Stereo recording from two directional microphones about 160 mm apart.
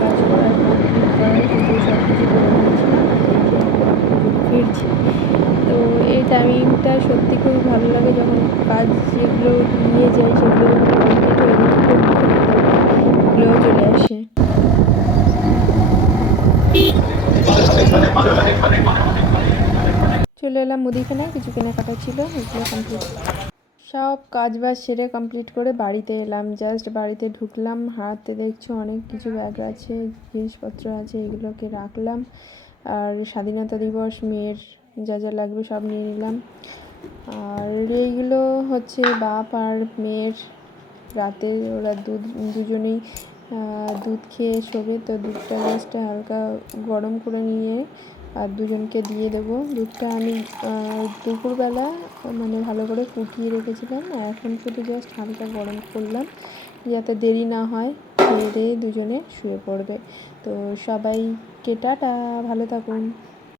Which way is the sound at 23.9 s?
25° left (ahead or behind).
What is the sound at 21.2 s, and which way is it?
Speech, 25° left (ahead or behind).